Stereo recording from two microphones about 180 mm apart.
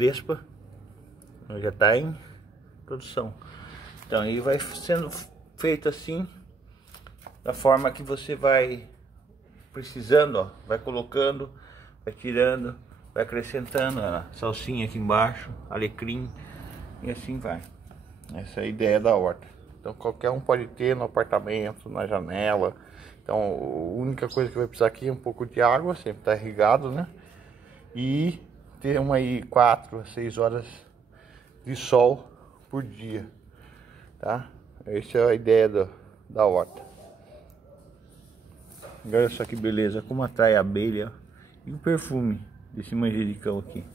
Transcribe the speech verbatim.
Vespa. Já está em produção. Então ele vai sendo feito assim, da forma que você vai precisando, ó, vai colocando, vai tirando, vai acrescentando a salsinha aqui embaixo, alecrim e assim vai. Essa é a ideia da horta. Então qualquer um pode ter no apartamento, na janela. Então a única coisa que vai precisar aqui é um pouco de água, sempre está irrigado, né? E ter uma aí quatro a seis horas de sol por dia, tá? Essa é a ideia do, da horta. Olha só que beleza, como atrai a abelha e o perfume desse manjericão aqui.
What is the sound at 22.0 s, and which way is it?
Speech, 5° right (ahead or behind).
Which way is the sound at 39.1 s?
15° left (ahead or behind).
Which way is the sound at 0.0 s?
20° left (ahead or behind).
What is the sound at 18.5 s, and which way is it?
Speech, centre (ahead or behind).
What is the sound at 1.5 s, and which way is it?
Speech, 20° left (ahead or behind).